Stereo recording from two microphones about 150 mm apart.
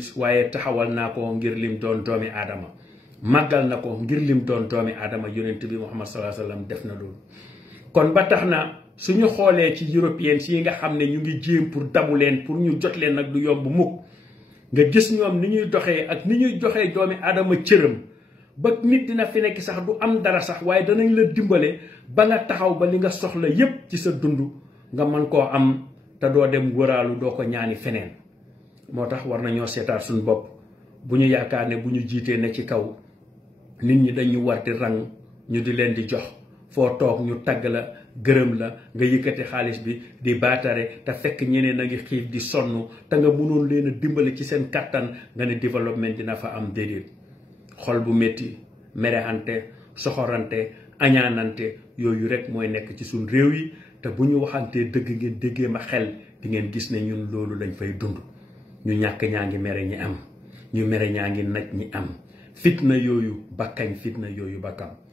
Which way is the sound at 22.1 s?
15° right (ahead or behind).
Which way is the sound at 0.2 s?
25° right (ahead or behind).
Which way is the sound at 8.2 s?
10° right (ahead or behind).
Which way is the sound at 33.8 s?
10° right (ahead or behind).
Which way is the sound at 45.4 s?
10° right (ahead or behind).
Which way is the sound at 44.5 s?
Centre (ahead or behind).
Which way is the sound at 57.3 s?
10° right (ahead or behind).